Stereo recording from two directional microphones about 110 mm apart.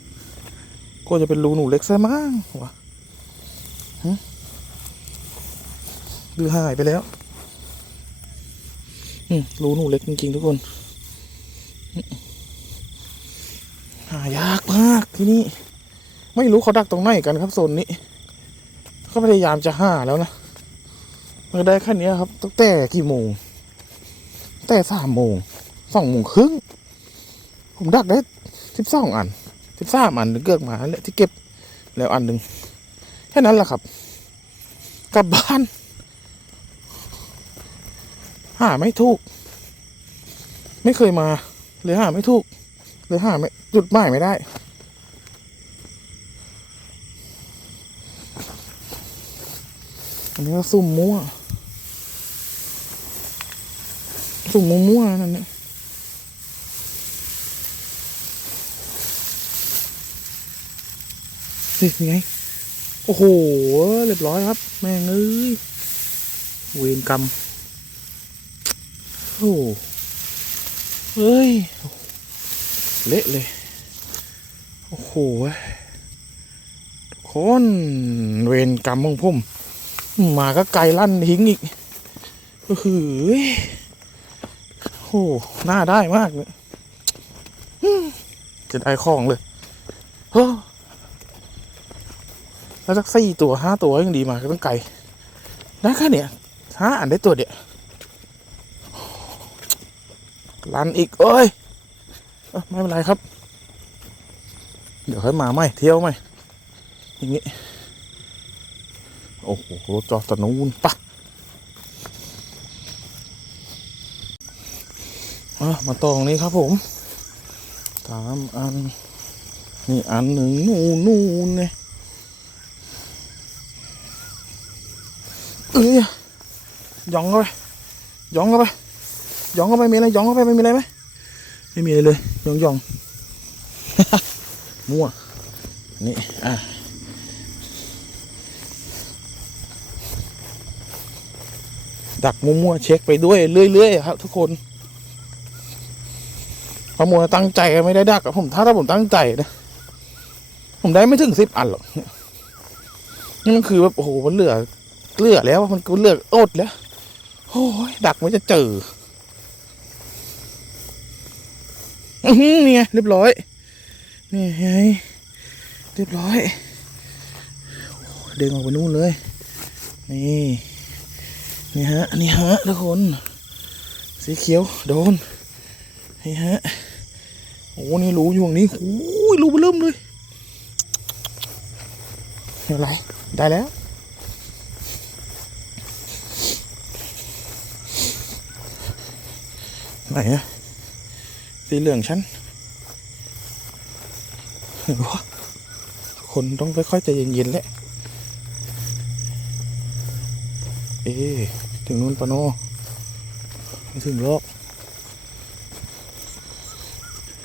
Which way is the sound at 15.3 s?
30° left (ahead or behind).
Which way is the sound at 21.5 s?
45° left (ahead or behind).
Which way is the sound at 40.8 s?
25° left (ahead or behind).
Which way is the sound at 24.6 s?
40° left (ahead or behind).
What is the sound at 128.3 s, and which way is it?
Speech, 25° left (ahead or behind).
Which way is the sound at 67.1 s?
20° left (ahead or behind).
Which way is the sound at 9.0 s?
50° left (ahead or behind).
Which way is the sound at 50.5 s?
40° left (ahead or behind).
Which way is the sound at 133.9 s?
75° left (ahead or behind).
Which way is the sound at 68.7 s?
10° left (ahead or behind).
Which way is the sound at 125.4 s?
40° left (ahead or behind).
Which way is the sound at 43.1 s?
35° left (ahead or behind).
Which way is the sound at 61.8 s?
30° left (ahead or behind).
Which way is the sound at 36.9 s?
30° left (ahead or behind).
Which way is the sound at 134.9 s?
35° left (ahead or behind).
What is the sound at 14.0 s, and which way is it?
Speech, 20° left (ahead or behind).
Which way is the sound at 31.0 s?
25° left (ahead or behind).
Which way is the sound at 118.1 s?
20° left (ahead or behind).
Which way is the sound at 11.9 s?
45° left (ahead or behind).